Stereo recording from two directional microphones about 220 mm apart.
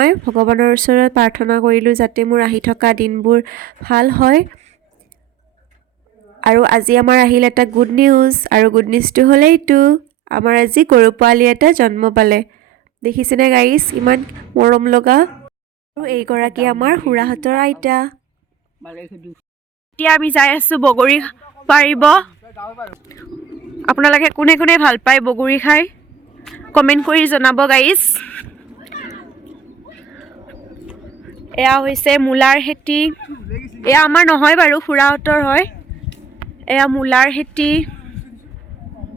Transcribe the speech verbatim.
মই ভগৱানৰ ওচৰত প্ৰাৰ্থনা কৰিলোঁ যাতে মোৰ আহি থকা দিনবোৰ ভাল হয় আৰু আজি আমাৰ আহিল এটা গুড নিউজ আৰু গুড নিউজটো হ'ল এইটো আমাৰ আজি গৰু পোৱালি এটা জন্ম পালে দেখিছেনে গাইস ইমান মৰম লগা আৰু এই গৰাকী আমাৰ খুৰাহঁতৰ আইতা এতিয়া আমি যাই আছো বগৰী পাৰিব আপোনালোকে কোনে কোনে ভাল পায় বগৰী খাই কমেন্ট কৰি জনাব গাইস এয়া হৈছে মুলাৰ হেটি এয়া আমাৰ নহয় বাৰু খুৰাহঁতৰ হয় এয়া মুলাৰ হেটি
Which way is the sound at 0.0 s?
40° right (ahead or behind).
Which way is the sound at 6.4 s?
45° right (ahead or behind).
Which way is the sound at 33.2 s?
55° left (ahead or behind).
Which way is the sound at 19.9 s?
5° left (ahead or behind).